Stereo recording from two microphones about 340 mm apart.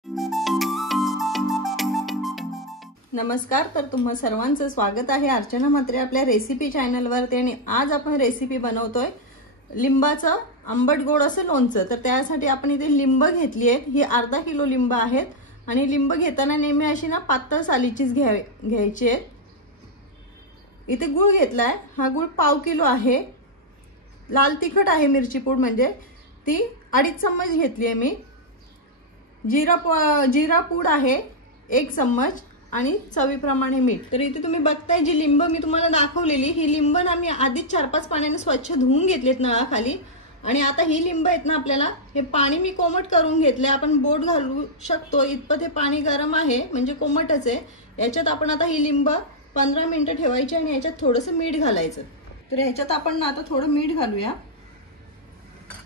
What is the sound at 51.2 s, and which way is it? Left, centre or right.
A woman's voice, centre.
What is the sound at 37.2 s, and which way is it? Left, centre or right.
A woman's voice, left.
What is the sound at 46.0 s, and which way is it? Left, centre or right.
A woman's voice, centre.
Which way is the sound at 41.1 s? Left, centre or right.
Centre.